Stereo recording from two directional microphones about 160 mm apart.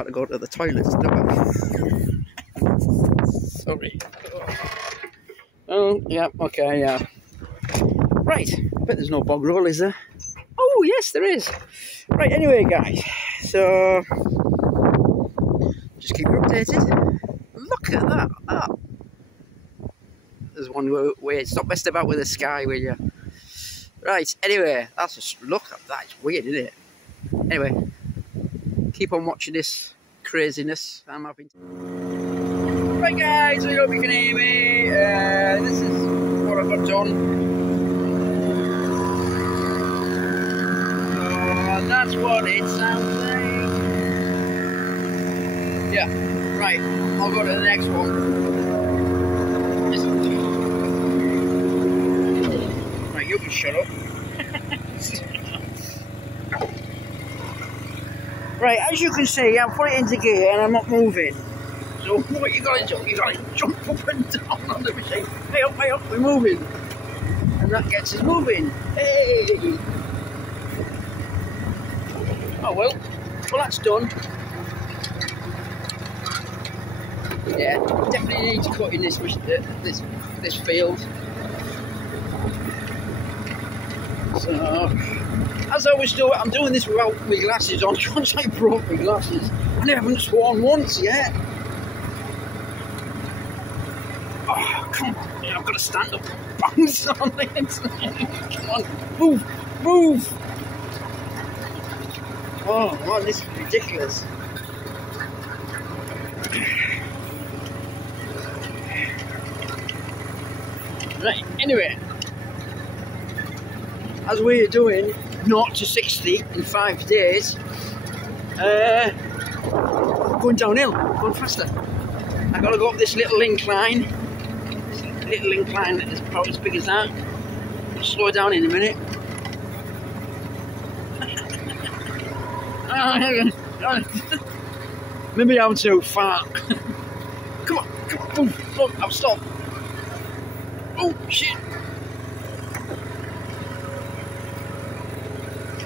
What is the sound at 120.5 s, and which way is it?
Speech, 10° left (ahead or behind).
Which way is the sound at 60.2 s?
10° left (ahead or behind).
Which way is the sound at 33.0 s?
10° left (ahead or behind).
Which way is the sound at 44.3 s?
35° left (ahead or behind).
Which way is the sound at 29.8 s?
10° left (ahead or behind).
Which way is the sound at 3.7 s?
25° left (ahead or behind).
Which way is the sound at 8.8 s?
25° left (ahead or behind).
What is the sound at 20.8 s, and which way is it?
Speech, centre (ahead or behind).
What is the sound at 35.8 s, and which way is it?
Vehicle, 10° left (ahead or behind).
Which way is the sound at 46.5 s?
15° left (ahead or behind).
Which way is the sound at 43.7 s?
20° left (ahead or behind).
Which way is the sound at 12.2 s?
15° right (ahead or behind).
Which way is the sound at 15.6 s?
5° right (ahead or behind).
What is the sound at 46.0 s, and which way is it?
Speech, 45° left (ahead or behind).